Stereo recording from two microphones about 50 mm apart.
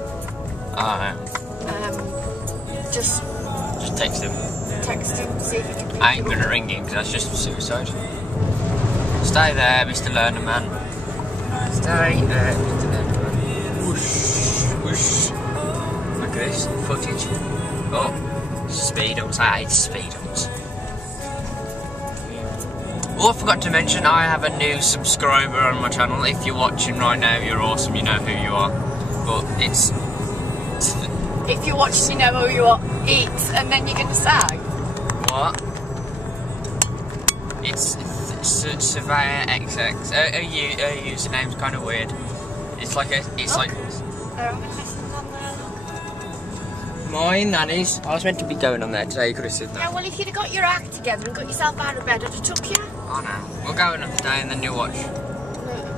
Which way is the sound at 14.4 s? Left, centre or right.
Right.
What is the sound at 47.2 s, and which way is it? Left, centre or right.
Speech, left.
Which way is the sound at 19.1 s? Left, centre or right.
Centre.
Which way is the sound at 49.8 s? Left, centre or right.
Right.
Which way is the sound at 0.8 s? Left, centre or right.
Centre.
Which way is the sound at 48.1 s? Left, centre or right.
Centre.